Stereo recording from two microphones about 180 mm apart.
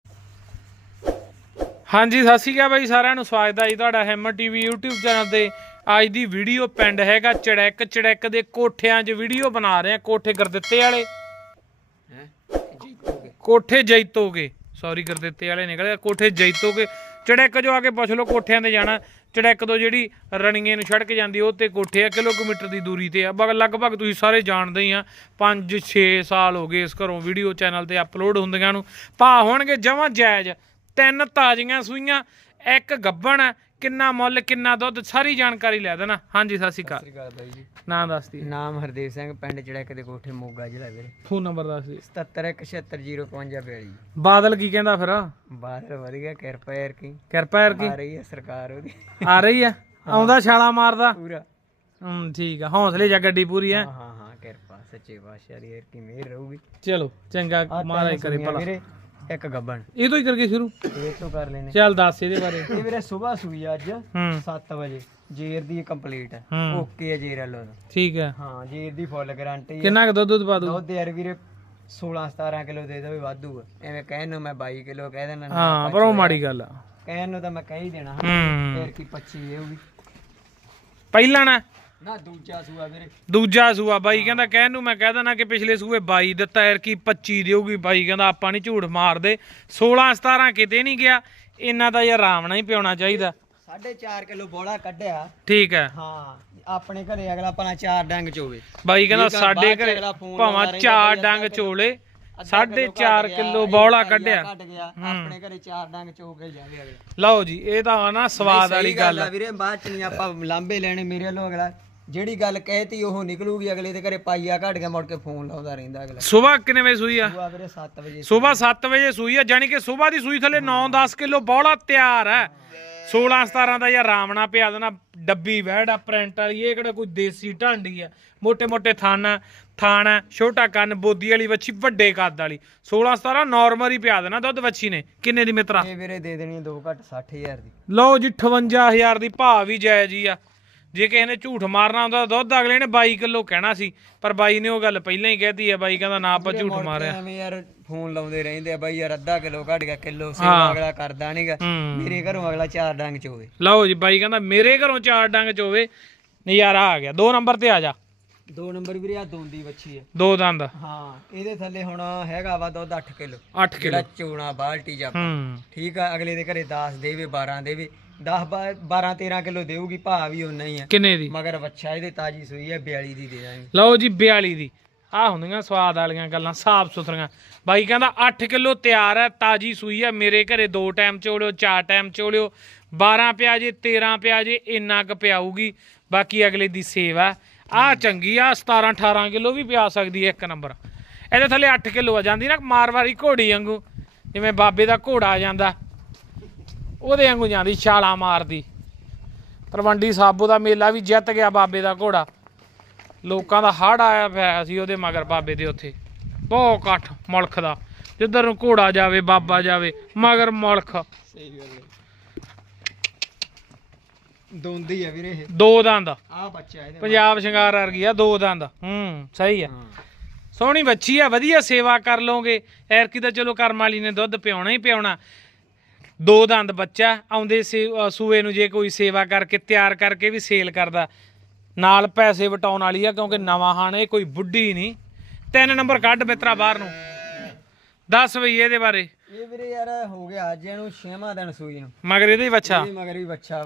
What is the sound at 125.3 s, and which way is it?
Speech, 5° right (ahead or behind).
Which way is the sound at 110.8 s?
60° left (ahead or behind).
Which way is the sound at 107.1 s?
10° right (ahead or behind).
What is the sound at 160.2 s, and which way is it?
A man's voice, 10° left (ahead or behind).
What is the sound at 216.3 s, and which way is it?
Speech, 60° left (ahead or behind).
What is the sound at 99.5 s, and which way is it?
Speech, 40° left (ahead or behind).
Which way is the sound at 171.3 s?
15° left (ahead or behind).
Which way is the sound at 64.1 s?
10° right (ahead or behind).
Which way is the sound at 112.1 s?
30° left (ahead or behind).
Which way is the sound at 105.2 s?
50° left (ahead or behind).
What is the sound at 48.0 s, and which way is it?
Speech, centre (ahead or behind).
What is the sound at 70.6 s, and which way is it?
A man's voice, centre (ahead or behind).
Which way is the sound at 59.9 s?
30° right (ahead or behind).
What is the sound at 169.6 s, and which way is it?
A man's voice, 15° left (ahead or behind).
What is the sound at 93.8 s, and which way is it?
Speech, 55° left (ahead or behind).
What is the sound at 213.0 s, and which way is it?
Rodents, 55° left (ahead or behind).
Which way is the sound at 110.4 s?
45° left (ahead or behind).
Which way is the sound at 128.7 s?
Centre (ahead or behind).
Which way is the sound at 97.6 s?
75° left (ahead or behind).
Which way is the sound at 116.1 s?
5° right (ahead or behind).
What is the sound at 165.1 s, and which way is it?
Speech, 5° right (ahead or behind).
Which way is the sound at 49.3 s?
15° right (ahead or behind).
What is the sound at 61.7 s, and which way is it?
Speech, 30° right (ahead or behind).